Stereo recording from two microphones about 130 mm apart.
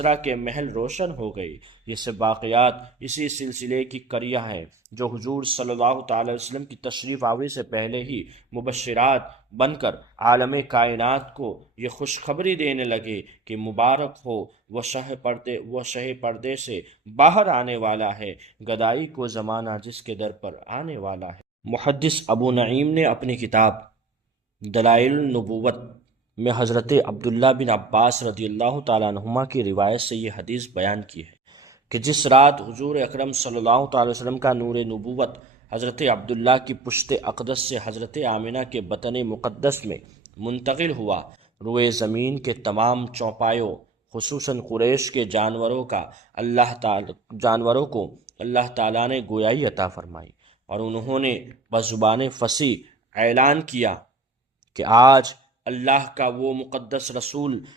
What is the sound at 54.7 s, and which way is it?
A man's voice, 30° right (ahead or behind).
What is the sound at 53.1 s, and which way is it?
Speech, 70° right (ahead or behind).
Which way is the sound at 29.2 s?
25° right (ahead or behind).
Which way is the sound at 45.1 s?
40° right (ahead or behind).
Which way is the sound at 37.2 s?
35° right (ahead or behind).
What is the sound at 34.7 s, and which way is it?
Speech, 40° right (ahead or behind).